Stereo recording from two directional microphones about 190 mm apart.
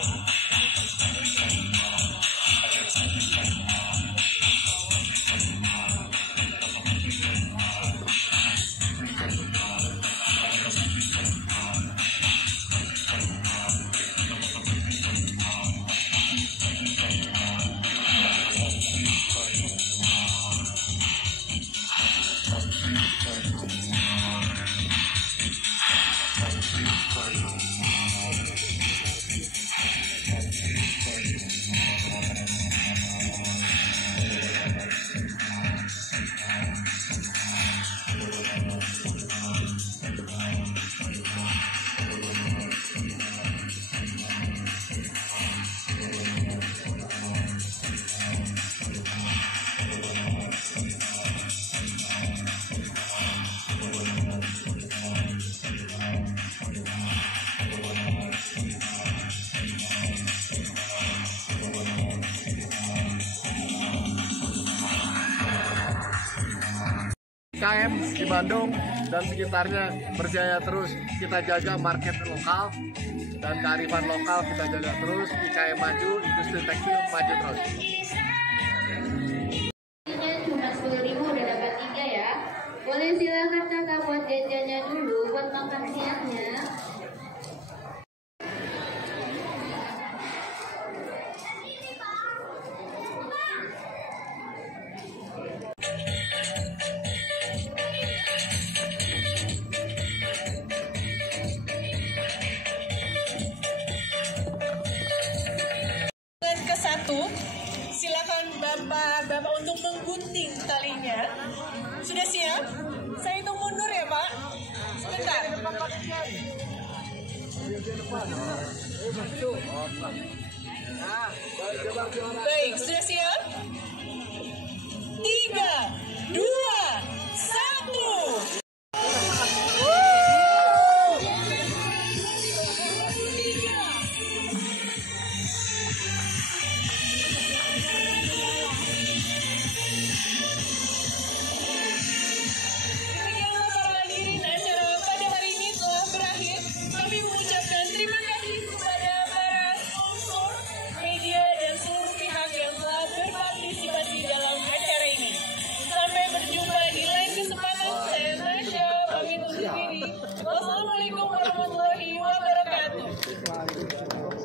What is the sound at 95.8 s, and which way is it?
Music, 50° right (ahead or behind).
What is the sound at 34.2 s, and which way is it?
Music, 70° left (ahead or behind).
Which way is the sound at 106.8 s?
35° left (ahead or behind).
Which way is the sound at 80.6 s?
35° right (ahead or behind).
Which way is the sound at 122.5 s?
55° left (ahead or behind).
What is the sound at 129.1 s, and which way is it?
Music, 15° left (ahead or behind).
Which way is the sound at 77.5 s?
55° right (ahead or behind).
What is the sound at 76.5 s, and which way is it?
Music, 15° right (ahead or behind).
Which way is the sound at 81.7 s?
Centre (ahead or behind).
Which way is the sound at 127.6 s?
40° left (ahead or behind).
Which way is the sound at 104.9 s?
50° right (ahead or behind).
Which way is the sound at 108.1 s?
35° left (ahead or behind).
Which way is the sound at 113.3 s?
35° left (ahead or behind).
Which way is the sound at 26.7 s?
25° left (ahead or behind).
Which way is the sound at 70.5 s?
15° right (ahead or behind).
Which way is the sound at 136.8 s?
40° left (ahead or behind).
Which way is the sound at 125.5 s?
45° left (ahead or behind).